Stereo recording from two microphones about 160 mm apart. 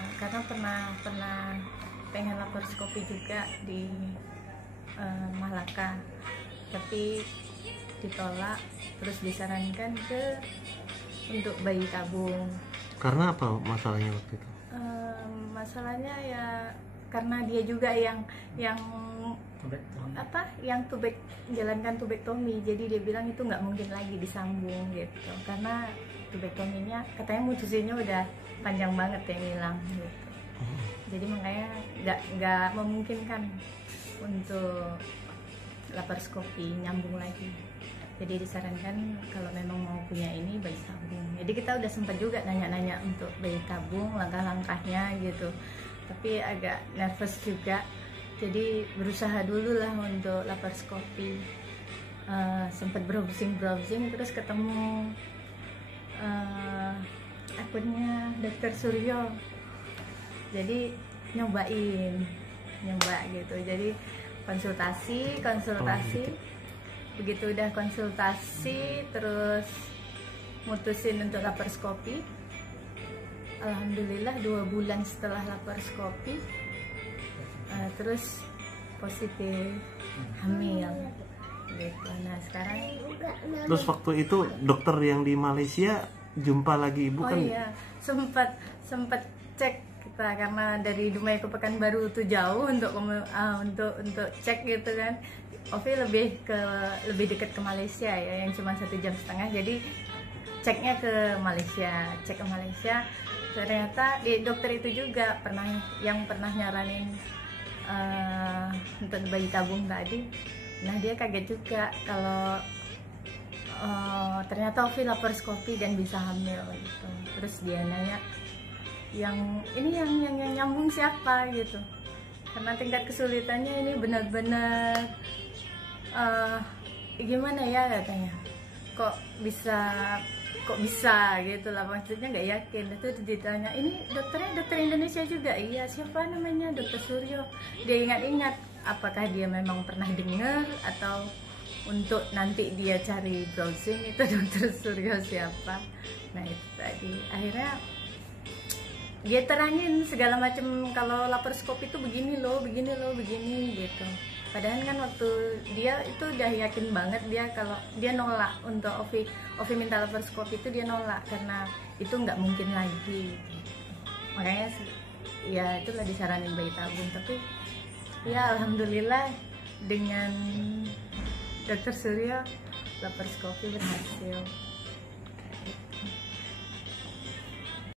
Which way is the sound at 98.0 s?
15° left (ahead or behind).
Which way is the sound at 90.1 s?
15° left (ahead or behind).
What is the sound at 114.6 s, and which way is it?
A woman's voice, 10° left (ahead or behind).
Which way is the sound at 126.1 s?
20° left (ahead or behind).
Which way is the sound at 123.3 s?
15° left (ahead or behind).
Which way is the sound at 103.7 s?
15° left (ahead or behind).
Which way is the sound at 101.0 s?
15° left (ahead or behind).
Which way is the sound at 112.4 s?
25° right (ahead or behind).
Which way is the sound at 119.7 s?
25° right (ahead or behind).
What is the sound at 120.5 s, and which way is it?
A woman's voice, 20° left (ahead or behind).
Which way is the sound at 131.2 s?
25° left (ahead or behind).